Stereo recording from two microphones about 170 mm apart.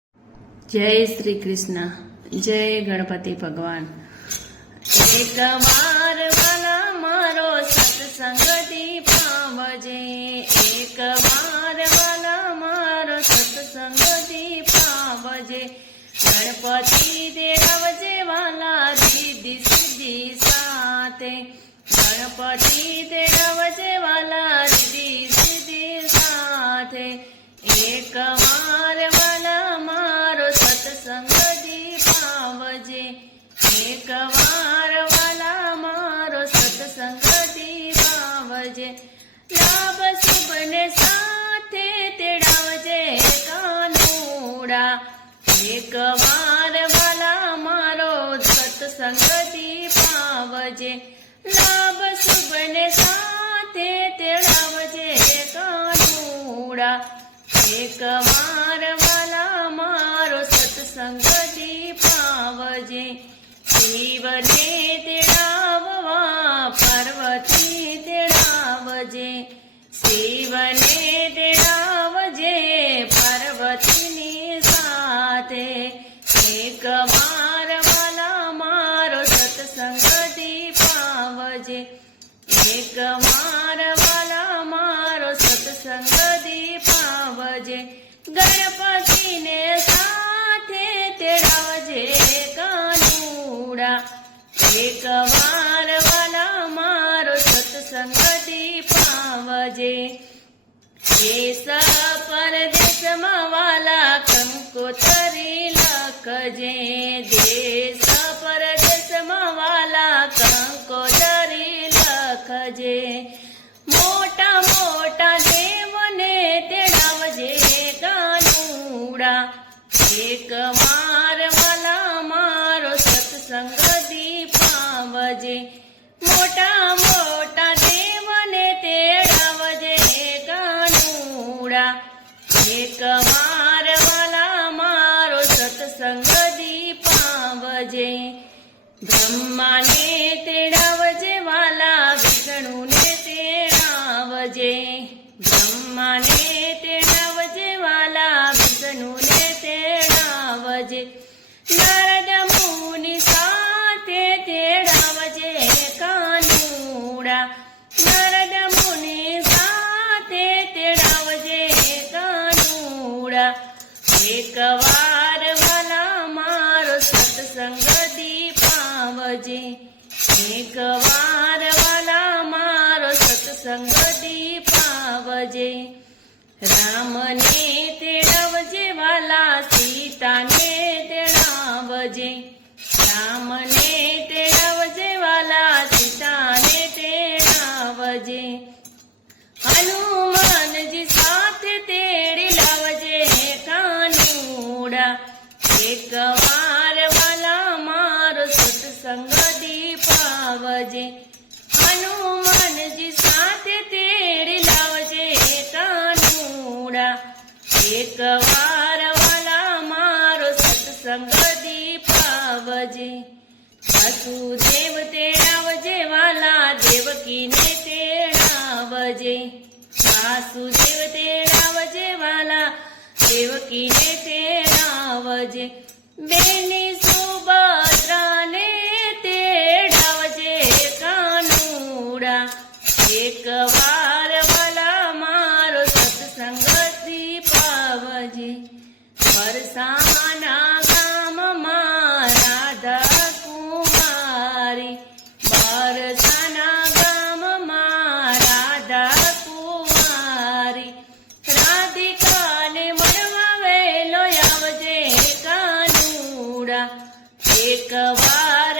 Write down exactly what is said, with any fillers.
જય શ્રી કૃષ્ણ, જય ગણપતિ ભગવાન. એક વાર વાલા મારો સત્સંગથી પામજે, એક વાર વાલા મારો સત્સંગથી પામજે. ગણપતિ તેડાવજે વાલા રીધિ સિદ્ધિ સાથે, ગણપતિ તેડાવજે વાલા રીધિ સિદ્ધિ સાથે. એક વાર વાલા મારો સત્સંગથી પામજે, એક વાર વાલા મારો સત્સંગથી પામજે. લાભ શુભને સાથે તેડાવજે કાનુડા, એક વાર વાલા મારો સત્સંગથી પામજે. લાભ શુભને સાથે તેડાવજે કાનુડા, એક વાર વાલા મારો સત્સંગથી પામજે. શિવને તેડાવવા પાર્વતી તેડાવજે, શિવને તેડાવજે પાર્વતીની સાથે. એક વાર વાલા મારો સત્સંગથી પામજે, એક વાર વાલા મારો સત્સંગથી પામજે. ગણપતિને સાથે તેડાવજે કાનુડા, એક વાર વાલા મારો સત્સંગથી પામજે. દેશ પરદેશમાં વાલા કંકોતરી લખજે, દેશ પરદેશમાં વાલા કંકોતરી લખજે. મોટા મોટા દેવને તેડાવજે કાનુડા, એક વાર વાલા મારો સત્સંગથી પામજે. મોટા મોટા દેવને તેડાવજે કાનુડા, એક વાર વાલા મારો સત્સંગથી પામજે. બ્રહ્માને તેડાવજે વાલા વિષ્ણુને તેડાવજે, બ્રહ્માને તેડાવજે વાલા વિષ્ણુને તેડાવજે. નારદ મુનિ સાથે તેડાવજે કાનુડા, નારદ મુનિ સાથે તેડાવજે કાનુડા. એક વાર વાલા મારો સત્સંગથી પામજે, એક વાર વાલા મારો સત્સંગથી પામજે. રામને તેડાવજે વાલા સીતાને તેડાવજે, રામને તેડાવજે વાલા સીતાને તેડાવજે. હનુમાનજી સાથે તેડી લાવજે કાનુડા, એક વાર વાલા મારો સત્સંગથી પામજે. હનુમાનજી સાથે તેડી લાવજે કાનુડા, એક વાર વાલા મારો સત્સંગથી પામજે. વાસુદેવ તેડાવજે વાલા દેવકીને તેડાવજે, વાસુદેવ તેડાવજે વાલા દેવકીને તેડાવજે. બેની સુભદ્રાને તેડાવજે કાનુડા, એક વાર વાલા મારો સત્સંગથી પામજે. વરસાના ગામમાં રાધા કુમારી, વરસાના ગામમાં રાધા કુમારી. રાધિકાને મળવા વેલો આવજે કાનુડા, એક વાર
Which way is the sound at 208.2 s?
10° right (ahead or behind).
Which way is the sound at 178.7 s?
10° right (ahead or behind).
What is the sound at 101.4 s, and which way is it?
Music, 10° right (ahead or behind).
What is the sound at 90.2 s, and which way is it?
Female singing, 15° right (ahead or behind).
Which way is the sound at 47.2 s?
15° right (ahead or behind).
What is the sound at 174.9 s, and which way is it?
Carnatic music, 10° right (ahead or behind).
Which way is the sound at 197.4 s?
10° right (ahead or behind).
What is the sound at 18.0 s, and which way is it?
Female singing, 15° right (ahead or behind).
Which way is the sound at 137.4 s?
15° right (ahead or behind).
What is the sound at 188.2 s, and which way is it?
Cutlery, 10° right (ahead or behind).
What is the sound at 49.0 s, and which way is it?
Music, 15° right (ahead or behind).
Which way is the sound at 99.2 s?
15° right (ahead or behind).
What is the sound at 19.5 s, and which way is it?
Music, 15° right (ahead or behind).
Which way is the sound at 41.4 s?
10° right (ahead or behind).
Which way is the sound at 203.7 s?
10° right (ahead or behind).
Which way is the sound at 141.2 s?
10° right (ahead or behind).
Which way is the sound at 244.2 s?
10° right (ahead or behind).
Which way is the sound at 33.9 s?
15° right (ahead or behind).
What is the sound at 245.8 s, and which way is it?
Music, 10° right (ahead or behind).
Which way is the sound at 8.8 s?
15° right (ahead or behind).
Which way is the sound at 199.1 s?
15° right (ahead or behind).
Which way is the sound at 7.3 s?
15° right (ahead or behind).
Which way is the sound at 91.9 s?
15° right (ahead or behind).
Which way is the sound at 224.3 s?
10° right (ahead or behind).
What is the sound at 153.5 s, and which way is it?
Female singing, 10° right (ahead or behind).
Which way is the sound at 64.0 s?
10° right (ahead or behind).